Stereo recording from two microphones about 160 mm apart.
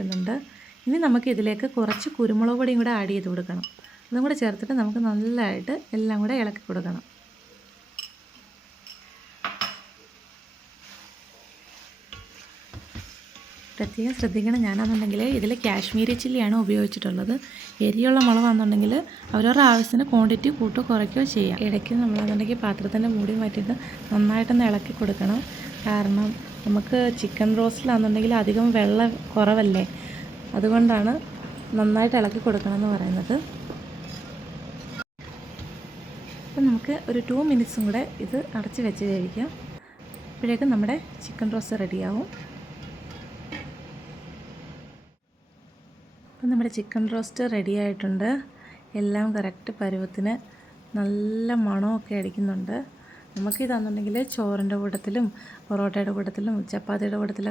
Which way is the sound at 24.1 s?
5° right (ahead or behind).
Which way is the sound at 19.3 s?
25° right (ahead or behind).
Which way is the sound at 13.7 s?
Centre (ahead or behind).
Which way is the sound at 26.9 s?
5° right (ahead or behind).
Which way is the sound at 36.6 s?
5° right (ahead or behind).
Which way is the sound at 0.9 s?
5° right (ahead or behind).